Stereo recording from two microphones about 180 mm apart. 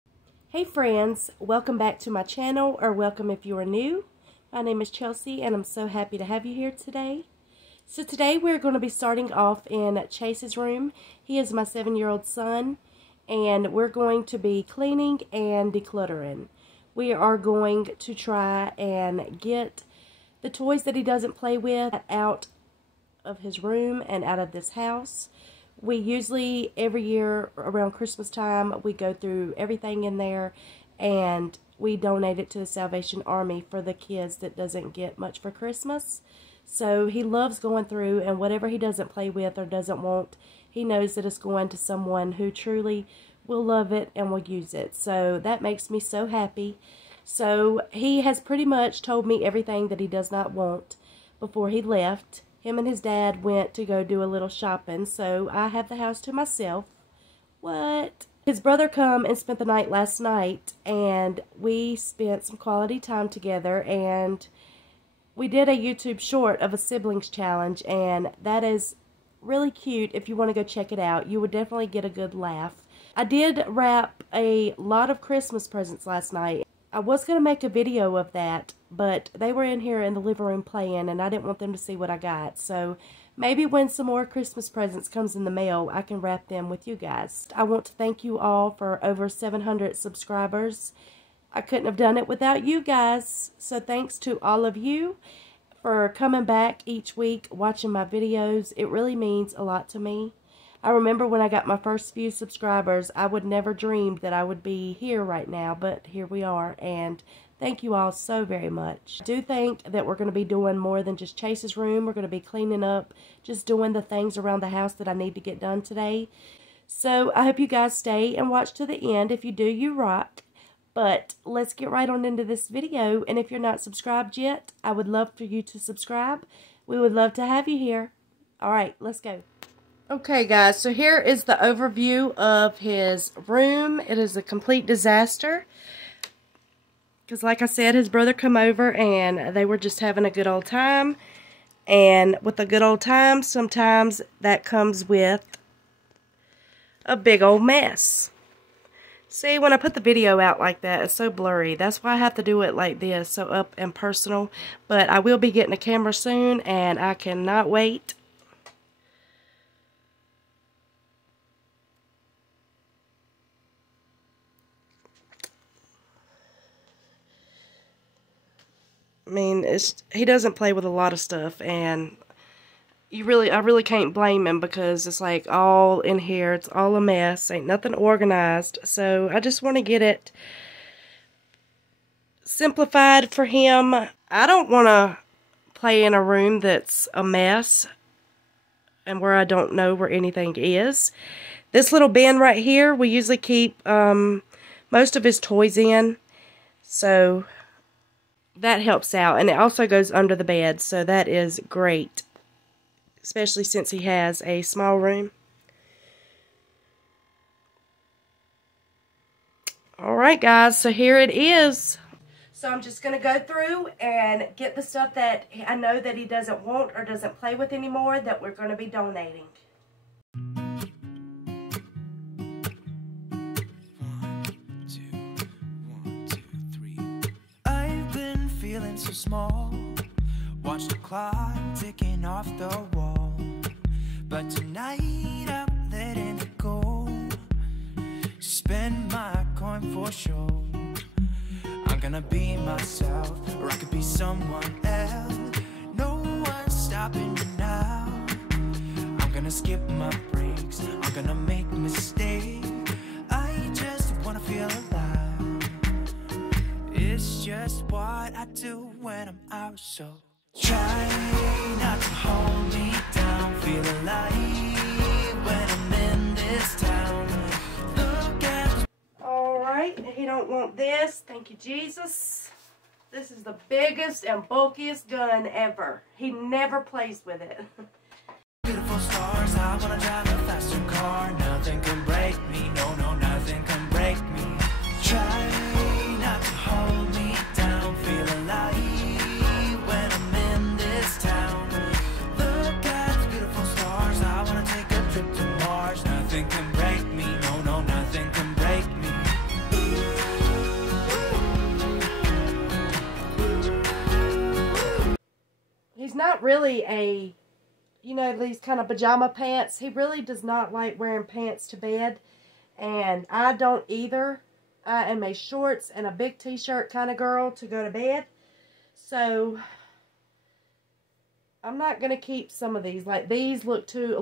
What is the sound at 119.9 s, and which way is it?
A woman's voice, 30° right (ahead or behind).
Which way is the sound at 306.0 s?
25° right (ahead or behind).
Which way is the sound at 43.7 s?
30° right (ahead or behind).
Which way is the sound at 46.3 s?
30° right (ahead or behind).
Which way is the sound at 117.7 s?
35° right (ahead or behind).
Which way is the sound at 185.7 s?
5° right (ahead or behind).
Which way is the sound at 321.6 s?
25° right (ahead or behind).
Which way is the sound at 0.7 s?
35° right (ahead or behind).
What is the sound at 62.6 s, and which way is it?
Speech, 35° right (ahead or behind).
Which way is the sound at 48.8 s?
10° right (ahead or behind).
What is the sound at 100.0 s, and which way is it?
Speech, 35° right (ahead or behind).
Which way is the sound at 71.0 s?
30° right (ahead or behind).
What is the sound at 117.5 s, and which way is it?
Speech, 10° right (ahead or behind).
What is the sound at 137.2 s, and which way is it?
Speech, 10° right (ahead or behind).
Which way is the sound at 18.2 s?
25° right (ahead or behind).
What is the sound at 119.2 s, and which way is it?
Speech, 10° right (ahead or behind).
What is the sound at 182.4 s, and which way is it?
Speech, 5° right (ahead or behind).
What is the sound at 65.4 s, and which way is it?
Speech, 35° right (ahead or behind).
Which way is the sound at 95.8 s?
30° right (ahead or behind).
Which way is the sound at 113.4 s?
10° right (ahead or behind).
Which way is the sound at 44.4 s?
10° right (ahead or behind).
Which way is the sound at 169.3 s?
20° right (ahead or behind).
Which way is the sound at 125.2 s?
10° right (ahead or behind).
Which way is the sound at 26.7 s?
35° right (ahead or behind).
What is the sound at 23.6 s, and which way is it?
Speech, 25° right (ahead or behind).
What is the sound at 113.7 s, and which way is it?
Speech, 35° right (ahead or behind).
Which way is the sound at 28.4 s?
30° right (ahead or behind).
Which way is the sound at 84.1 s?
30° right (ahead or behind).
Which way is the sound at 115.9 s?
35° right (ahead or behind).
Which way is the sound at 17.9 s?
10° right (ahead or behind).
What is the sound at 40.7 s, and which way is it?
A woman's voice, 35° right (ahead or behind).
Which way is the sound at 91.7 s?
30° right (ahead or behind).